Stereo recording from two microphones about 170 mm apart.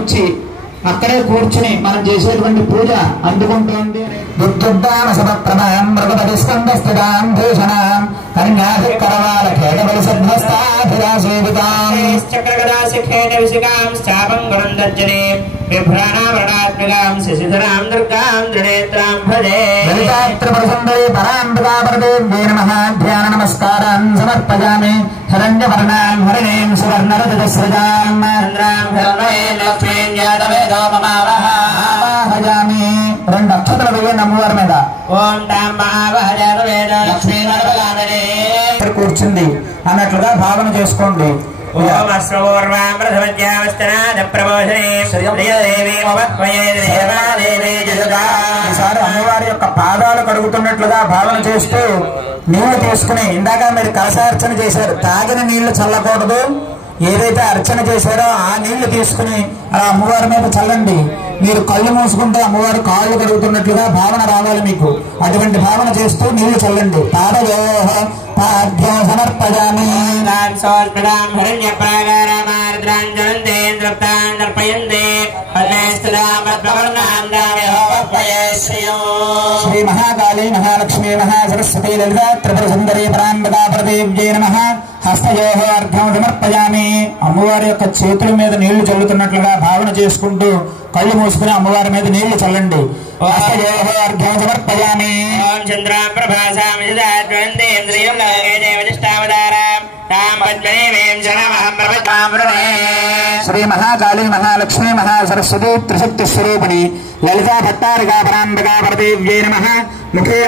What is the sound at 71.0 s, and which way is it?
Speech, 30° right (ahead or behind).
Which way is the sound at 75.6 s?
50° right (ahead or behind).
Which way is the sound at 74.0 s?
55° right (ahead or behind).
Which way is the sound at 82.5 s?
40° right (ahead or behind).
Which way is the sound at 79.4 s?
45° right (ahead or behind).